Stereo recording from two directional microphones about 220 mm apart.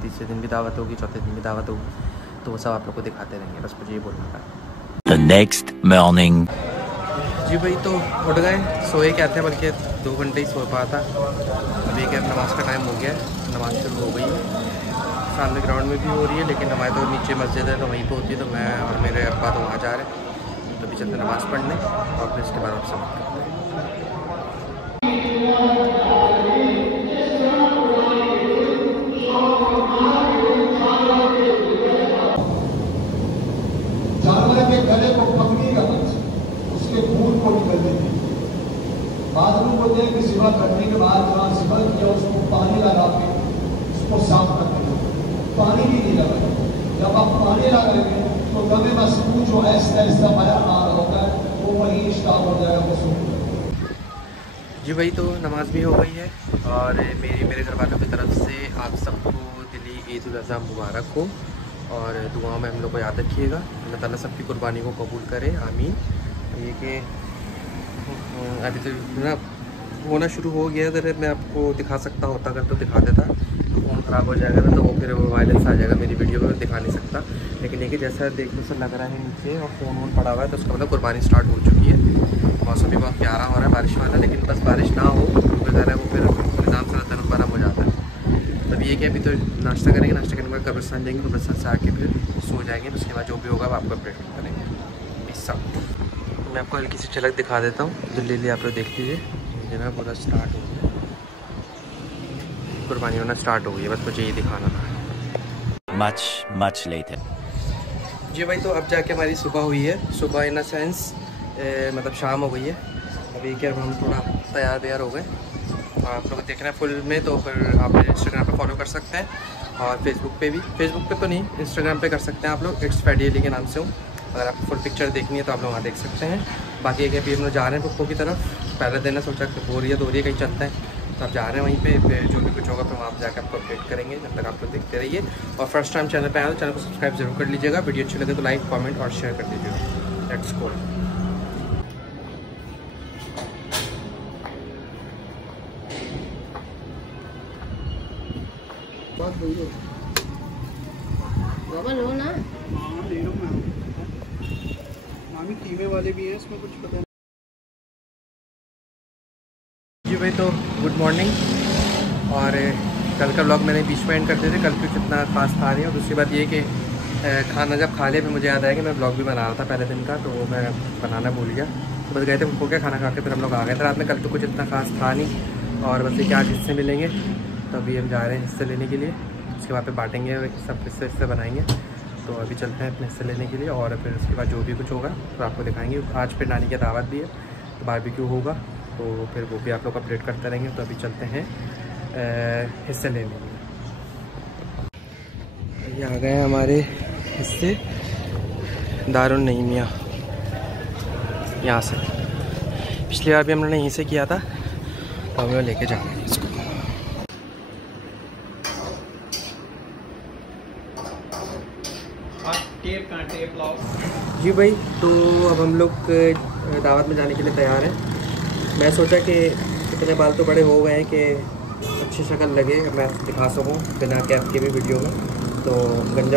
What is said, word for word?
तीसरे दिन भी दावत होगी, चौथे दिन भी दावत होगी, तो वो सब आप लोग को दिखाते रहेंगे। बस मुझे ये बोलना था। The next morning. जी भाई तो उठ गए, सोए क्या थे, बल्कि दो घंटे ही सो पाया था। अभी क्या नमाज़ का टाइम हो गया, नमाज़ शुरू हो गई है। सामने ग्राउंड में भी हो रही है, लेकिन हमारे तो नीचे मस्जिद है तो वहीं पर होती है, तो मैं और मेरे अब्बा तो वहाँ जा रहे हैं। तो अभी चलते नमाज़ पढ़ने और फिर इसके बाद आप सब करते हैं। के गले को पकड़िएगा, उसके खून को निकलने दें। बाथरूम को देख के सिवा करने के बाद जहाँ सिवा किया उसको पानी लगा के उसको साफ कर देंगे। पानी भी नहीं लगा, जब आप पानी लगाएंगे तो दमे मसबूत जो ऐसा ऐसा माया आ रहा होता है वो वहीं स्टॉप हो जाएगा, वो सूख। जी भाई तो नमाज भी हो गई है और मेरी मेरे घर वालों की तरफ से आप सबको दिली ईद उल अज़हा मुबारक हो और दुआओं में हम लोग को याद रखिएगा। अल्लाह ताला सबकी कुर्बानी को कबूल करे, आमीन। ये कि अभी तो ना होना शुरू हो गया, अगर मैं आपको दिखा सकता होता अगर तो दिखा देता, तो फ़ोन ख़राब हो जाएगा ना, तो वो फिर वायलेंस आ जाएगा मेरी वीडियो में, दिखा नहीं सकता। लेकिन ये कि जैसा देखने से लग रहा है नीचे और फ़ोन वोन पड़ा हुआ है, तो उसका मतलब कुर्बानी स्टार्ट हो चुकी है। मौसम भी बहुत प्यारा हो रहा है, बारिश वाला, लेकिन बस बारिश ना हो तो है वो फिर निज़ाम से तन बरम हो जाता है। तब ये कि अभी तो नाश्ता करेंगे, नाश्ता करने के बाद कब्रिस्तान जाएंगे, कब्रिस्तान से आके फिर सो जाएंगे, तो उसके बाद जो भी होगा वो आपको अपडेट करेंगे। इस सब मैं आपको हल्की सी झलक दिखा देता हूँ, जल्दी जल्दी आप लोग देख लीजिए। जनाब पूरा स्टार्ट हो गया, कुर्बानी होना स्टार्ट हो गई है, बस मुझे ये दिखाना था। मच मच लेट है जी भाई। तो अब जाके हमारी सुबह हुई है, सुबह इन द सेंस मतलब शाम हो गई है। अभी क्या हम थोड़ा तैयार व्यार हो गए और आप लोग देख रहे हैं फुल में, तो फिर आप इंस्टाग्राम पे फॉलो कर सकते हैं और फेसबुक पे भी, फेसबुक पे तो नहीं इंस्टाग्राम पे कर सकते हैं आप लोग, इट्स फैडी अली के नाम से हूँ। अगर आपको फुल पिक्चर देखनी है तो आप लोग वहाँ देख सकते हैं। बाकी एक अभी हम लोग जा रहे हैं पप्पो की तरफ, पहले दिन है सोचा कि बोरियत हो रही है कहीं चलते हैं, तो आप जा रहे हैं वहीं पे, फिर जो भी कुछ होगा फिर वहाँ जाकर आपको अपडेट करेंगे। जब तक आप लोग देखते रहिए और फर्स्ट टाइम चैनल पे आए तो चैनल को सब्सक्राइब जरूर कर लीजिएगा। वीडियो अच्छी लगे तो लाइक कमेंट और शेयर कर दीजिएगा। Let's go. बहुत बढ़िया बाबा लो ना, हाँ ले लो मैम। मामी कीमे वाले भी हैं, इसमें कुछ पता नहीं। जी भाई तो गुड मॉर्निंग। और कल का ब्लॉग मैंने बीच में एंड कर दिए थे, कल कुछ इतना खास था नहीं। और दूसरी बात ये कि खाना जब खा लिया फिर मुझे याद आया कि मैं ब्लॉग भी बना रहा था पहले दिन का, तो वो मैं बनाना भूल गया। तो बस गए थे पप्पो के खाना खा के फिर हम लोग आ गए थे रात में। कल तो कुछ इतना खास था नहीं और बस ये क्या हिस्से मिलेंगे, तो अभी हम जा रहे हैं हिस्से लेने के लिए। उसके बाद पे बांटेंगे, सब हिस्से हिस्से बनाएंगे। तो अभी चलते हैं अपने हिस्से लेने के लिए और फिर उसके बाद जो भी कुछ होगा तो आपको दिखाएंगे। आज फिर नानी की दावत भी है, तो बारबेक्यू होगा, तो फिर वो भी आप लोग अपडेट करते रहेंगे। तो अभी चलते हैं हिस्से लेने के लिए। ये आ गए हैं हमारे हिस्से दारुन नईमिया, यहाँ से। पिछली बार भी हमने यहीं से किया था, तो हमें लेके जाना है इसको। टेप का टेप लाओ जी भाई। तो अब हम लोग दावत में जाने के लिए तैयार हैं। मैं सोचा कि इतने बाल तो बड़े हो गए हैं कि अच्छी शक्ल लगे, मैं दिखा सकूं बिना कैप के भी वीडियो में। तो गंजा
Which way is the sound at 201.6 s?
Centre (ahead or behind).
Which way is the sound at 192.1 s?
10° right (ahead or behind).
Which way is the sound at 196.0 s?
5° left (ahead or behind).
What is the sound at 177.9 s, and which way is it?
Speech, 5° right (ahead or behind).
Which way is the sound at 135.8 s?
Centre (ahead or behind).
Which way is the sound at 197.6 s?
Centre (ahead or behind).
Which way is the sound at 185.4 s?
5° right (ahead or behind).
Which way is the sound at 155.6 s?
40° left (ahead or behind).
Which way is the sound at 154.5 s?
Centre (ahead or behind).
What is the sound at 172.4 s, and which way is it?
Speech, 5° right (ahead or behind).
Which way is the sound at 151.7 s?
Centre (ahead or behind).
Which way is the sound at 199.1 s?
Centre (ahead or behind).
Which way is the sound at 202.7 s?
Centre (ahead or behind).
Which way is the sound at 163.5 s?
5° right (ahead or behind).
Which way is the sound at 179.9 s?
5° right (ahead or behind).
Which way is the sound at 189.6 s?
Centre (ahead or behind).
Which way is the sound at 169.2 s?
5° right (ahead or behind).